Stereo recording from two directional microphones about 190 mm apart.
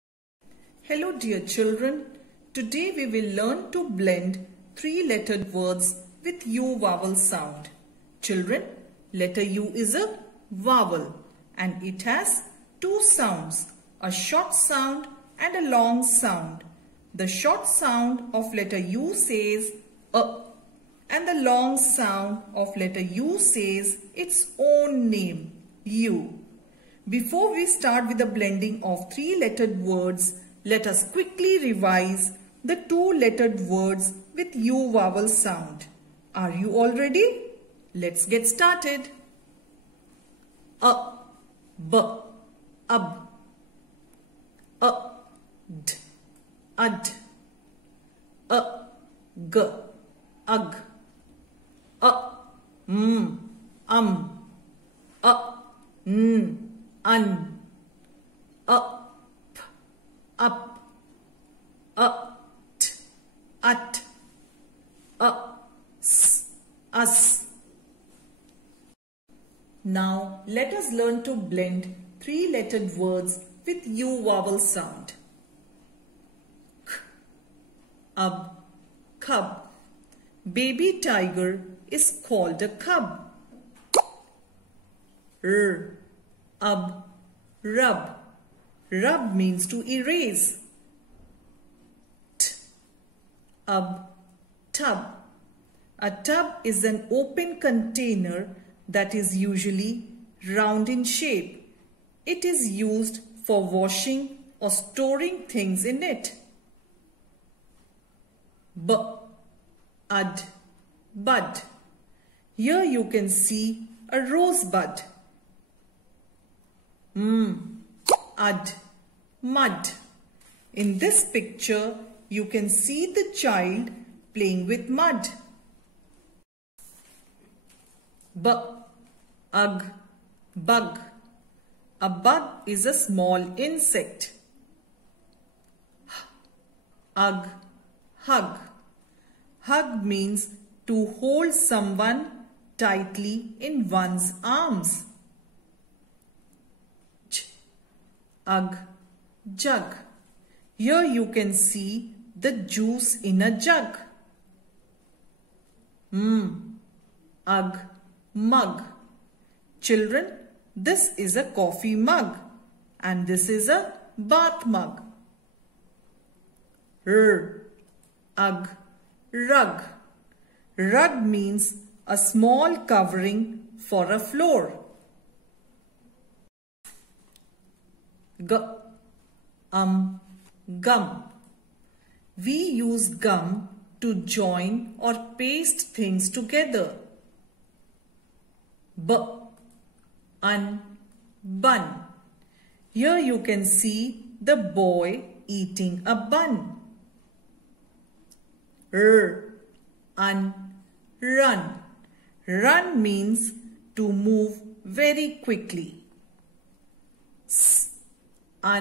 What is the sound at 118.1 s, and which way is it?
Plop, 50° right (ahead or behind).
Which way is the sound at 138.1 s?
55° right (ahead or behind).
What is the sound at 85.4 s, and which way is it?
A man's voice, 55° right (ahead or behind).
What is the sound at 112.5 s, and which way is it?
A woman's voice, 60° right (ahead or behind).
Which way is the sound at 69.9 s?
60° right (ahead or behind).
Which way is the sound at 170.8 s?
55° right (ahead or behind).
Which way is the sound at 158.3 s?
55° right (ahead or behind).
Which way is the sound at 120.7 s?
60° right (ahead or behind).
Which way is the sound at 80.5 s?
55° right (ahead or behind).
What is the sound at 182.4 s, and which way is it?
A woman's voice, 55° right (ahead or behind).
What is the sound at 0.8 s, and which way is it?
A woman's voice, 55° right (ahead or behind).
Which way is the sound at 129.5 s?
50° right (ahead or behind).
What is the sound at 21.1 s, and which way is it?
A woman's voice, 55° right (ahead or behind).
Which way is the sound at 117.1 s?
50° right (ahead or behind).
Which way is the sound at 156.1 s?
55° right (ahead or behind).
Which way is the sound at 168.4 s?
55° right (ahead or behind).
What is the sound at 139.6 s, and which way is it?
A woman's voice, 55° right (ahead or behind).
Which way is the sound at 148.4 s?
55° right (ahead or behind).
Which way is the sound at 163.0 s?
55° right (ahead or behind).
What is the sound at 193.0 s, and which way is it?
A woman's voice, 55° right (ahead or behind).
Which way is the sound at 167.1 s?
55° right (ahead or behind).